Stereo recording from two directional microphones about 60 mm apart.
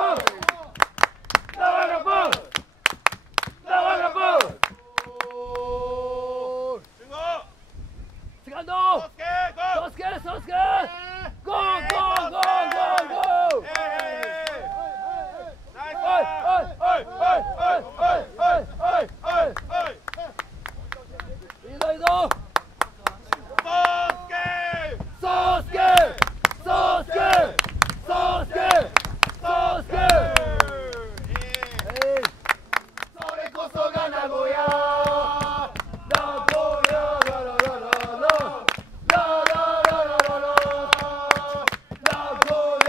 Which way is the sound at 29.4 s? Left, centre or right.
Centre.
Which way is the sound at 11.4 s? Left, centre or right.
Centre.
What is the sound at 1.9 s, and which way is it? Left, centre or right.
Battle cry, centre.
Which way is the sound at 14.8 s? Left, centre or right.
Right.